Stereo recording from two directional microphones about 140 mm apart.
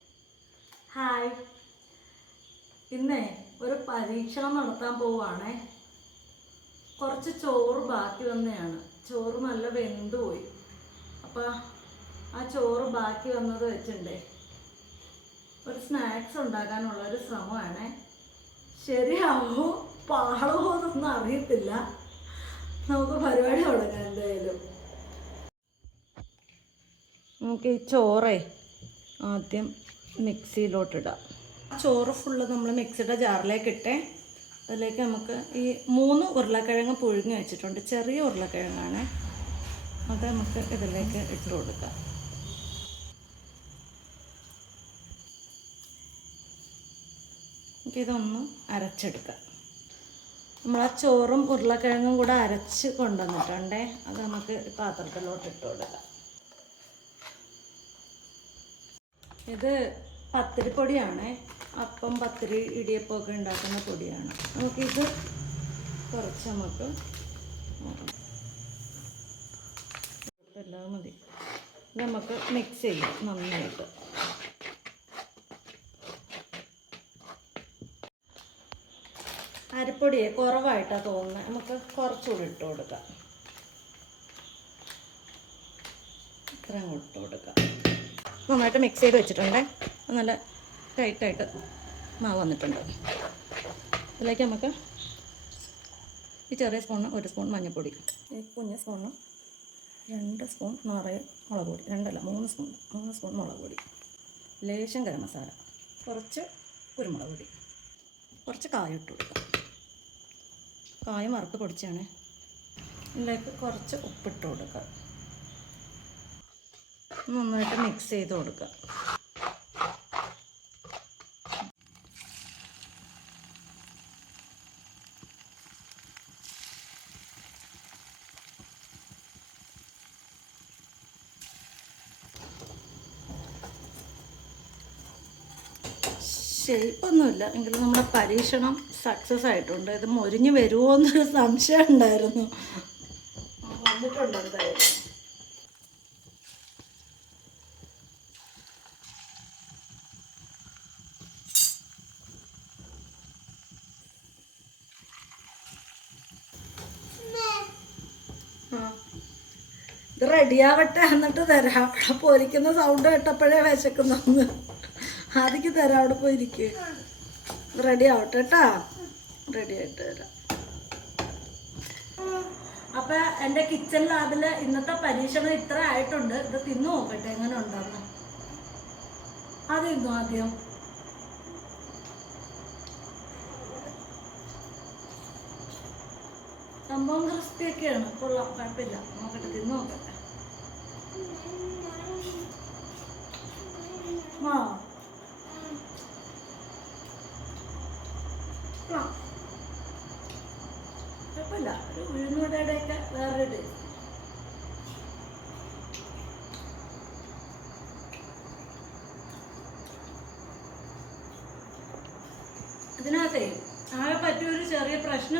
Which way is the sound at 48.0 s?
55° right (ahead or behind).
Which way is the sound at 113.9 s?
60° right (ahead or behind).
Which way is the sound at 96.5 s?
65° right (ahead or behind).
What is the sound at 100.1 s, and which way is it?
Speech, 65° right (ahead or behind).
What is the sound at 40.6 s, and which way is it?
Speech, 45° right (ahead or behind).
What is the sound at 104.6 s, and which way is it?
Speech, 75° right (ahead or behind).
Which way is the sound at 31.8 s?
55° right (ahead or behind).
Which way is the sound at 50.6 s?
60° right (ahead or behind).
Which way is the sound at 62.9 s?
75° right (ahead or behind).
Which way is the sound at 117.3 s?
55° right (ahead or behind).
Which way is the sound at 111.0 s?
55° right (ahead or behind).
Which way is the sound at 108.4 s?
65° right (ahead or behind).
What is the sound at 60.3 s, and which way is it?
Speech, 70° right (ahead or behind).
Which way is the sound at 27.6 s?
35° right (ahead or behind).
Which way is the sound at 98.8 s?
60° right (ahead or behind).